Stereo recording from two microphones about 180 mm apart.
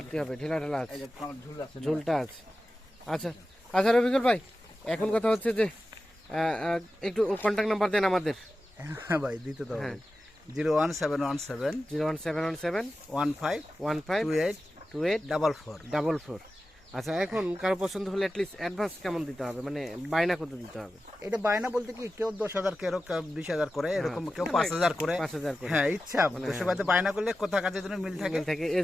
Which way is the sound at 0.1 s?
5° left (ahead or behind).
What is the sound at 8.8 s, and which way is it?
Speech, 15° right (ahead or behind).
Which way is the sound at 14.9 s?
Centre (ahead or behind).